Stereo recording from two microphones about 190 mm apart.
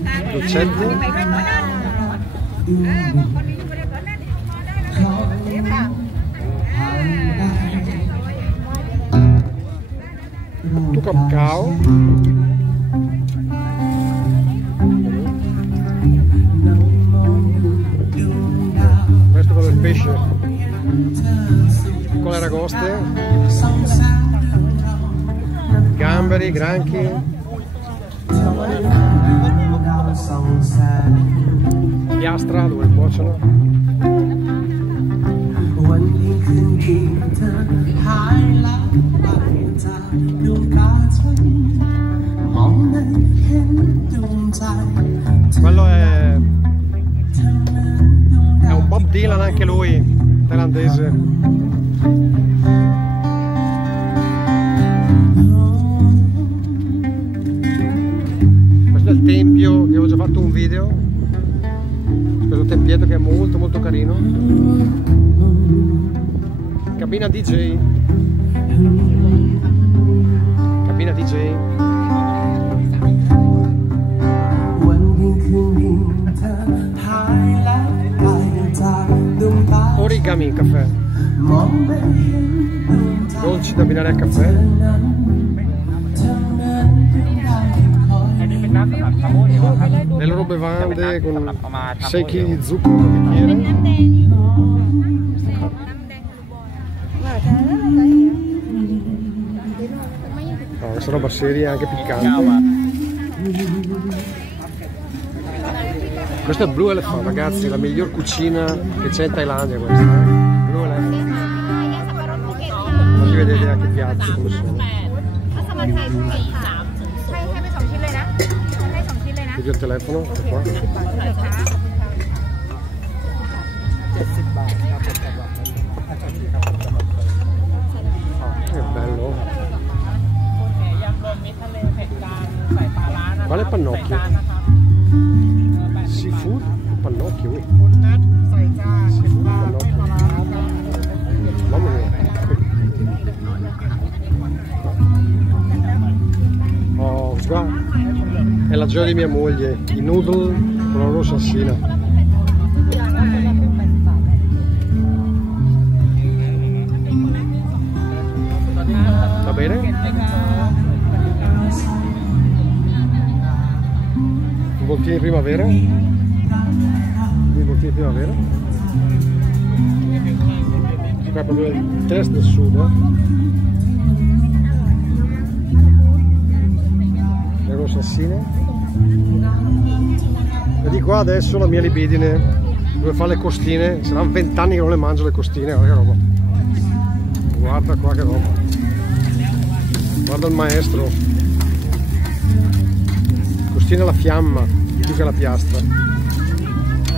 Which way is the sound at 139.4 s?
20° right (ahead or behind).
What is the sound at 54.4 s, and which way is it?
Music, 10° right (ahead or behind).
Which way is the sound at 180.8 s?
15° left (ahead or behind).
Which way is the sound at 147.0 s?
10° left (ahead or behind).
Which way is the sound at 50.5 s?
5° left (ahead or behind).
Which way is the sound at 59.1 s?
Centre (ahead or behind).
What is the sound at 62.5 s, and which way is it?
Music, 5° left (ahead or behind).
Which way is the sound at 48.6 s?
5° left (ahead or behind).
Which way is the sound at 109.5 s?
5° right (ahead or behind).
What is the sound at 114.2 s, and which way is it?
Speech, 30° left (ahead or behind).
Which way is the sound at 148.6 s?
Centre (ahead or behind).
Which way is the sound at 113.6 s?
Centre (ahead or behind).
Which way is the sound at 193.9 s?
5° left (ahead or behind).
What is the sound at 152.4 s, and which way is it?
Music, 60° right (ahead or behind).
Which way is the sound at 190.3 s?
Centre (ahead or behind).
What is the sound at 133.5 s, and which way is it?
Speech, 5° left (ahead or behind).